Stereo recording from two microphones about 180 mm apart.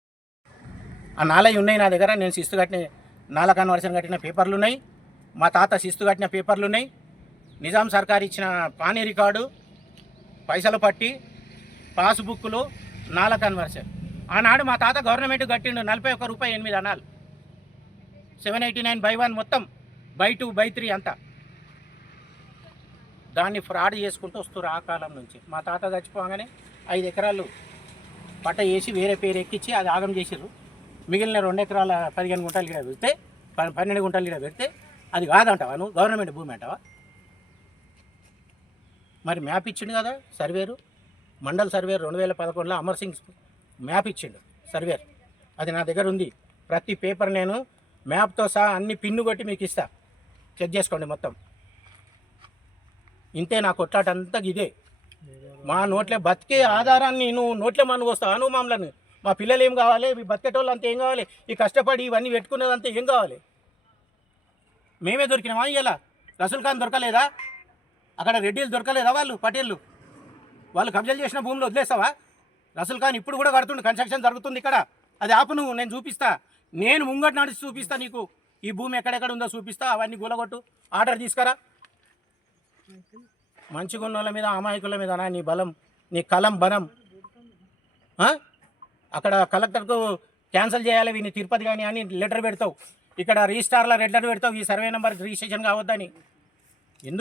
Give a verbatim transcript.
ఆ నాలవి ఉన్నాయి నా దగ్గర. నేను శిస్తు కట్టిన నాలా కన్వర్షన్ కట్టిన పేపర్లు ఉన్నాయి, మా తాత శిస్తు కట్టిన పేపర్లు ఉన్నాయి, నిజాం సర్కార్ ఇచ్చిన పానీ రికార్డు, పైసలు పట్టి, పాస్బుక్లు, నాలా కన్వర్షన్. ఆనాడు మా తాత గవర్నమెంట్ కట్టిండు నలభై ఒక్క రూపాయి ఎనిమిది అనాలు, seven eighty nine by one మొత్తం బై టూ బై త్రీ అంతా. దాన్ని ఫ్రాడ్ చేసుకుంటూ వస్తారు ఆ కాలం నుంచి. మా తాత చచ్చిపోగానే ఐదు ఎకరాలు పట్ట వేసి వేరే పేరు ఎక్కించి అది ఆగం చేసిర్రు. మిగిలిన రెండు ఎకరాల పదిహేను గుంటలు ఇక్కడ పెడితే పన్నెండు గుంటలు ఇక్కడ పెడితే అది కాదంటావా నువ్వు? గవర్నమెంట్ భూమి అంటావా? మరి మ్యాప్ ఇచ్చిండు కదా సర్వేరు, మండల్ సర్వేరు రెండు వేల పదకొండులో అమర్ సింగ్ మ్యాప్ ఇచ్చిండు సర్వేర్. అది నా దగ్గర ఉంది. ప్రతి పేపర్ నేను మ్యాప్తో సహా అన్ని పిన్ను కొట్టి మీకు ఇస్తా, చెక్ చేసుకోండి మొత్తం. ఇంతే నా కొట్లాట అంతా ఇదే. మా నోట్లే బతికే ఆధారాన్ని నువ్వు నోట్లే మనుగు వస్తావు నువ్వు మమ్మల్ని. మా పిల్లలు ఏం కావాలి, మీ బతికేటోళ్ళు అంతా ఏం కావాలి, ఈ కష్టపడి ఇవన్నీ పెట్టుకునేదంతా ఏం కావాలి? మేమే దొరికినామా? ఇలా రసూల్ ఖాన్ దొరకలేదా? అక్కడ రెడ్డిలు దొరకలేదా? వాళ్ళు పటేళ్ళు వాళ్ళు కబ్జాలు చేసిన భూమిలో వదిలేస్తావా? రసూల్ ఖాన్ ఇప్పుడు కూడా కడుతుండు, కన్స్ట్రక్షన్ జరుగుతుంది ఇక్కడ. అది ఆపు నువ్వు, నేను చూపిస్తా. నేను ముంగట నడిచి చూపిస్తా నీకు. ఈ భూమి ఎక్కడెక్కడ ఉందో చూపిస్తా. అవన్నీ గూలగొట్టు, ఆర్డర్ తీసుకురా. మంచిగా ఉన్న వాళ్ళ మీద అమాయకుల మీద నీ బలం, నీ కలం బలం. అక్కడ కలెక్టర్కు క్యాన్సిల్ చేయాలి వీని తిరుపతి కానీ అని లెటర్ పెడతావు, ఇక్కడ రిజిస్టార్లో లెటర్ పెడతావు ఈ సర్వే నెంబర్ రిజిస్ట్రేషన్ కావద్దని.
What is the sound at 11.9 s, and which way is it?
A man's voice, 5° left (ahead or behind).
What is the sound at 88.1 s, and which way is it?
A man's voice, 10° left (ahead or behind).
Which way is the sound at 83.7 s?
10° left (ahead or behind).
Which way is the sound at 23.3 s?
10° left (ahead or behind).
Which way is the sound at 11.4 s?
70° left (ahead or behind).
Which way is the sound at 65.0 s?
10° left (ahead or behind).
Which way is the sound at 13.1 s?
5° left (ahead or behind).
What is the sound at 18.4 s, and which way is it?
A man's voice, 10° left (ahead or behind).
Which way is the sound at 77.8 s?
5° left (ahead or behind).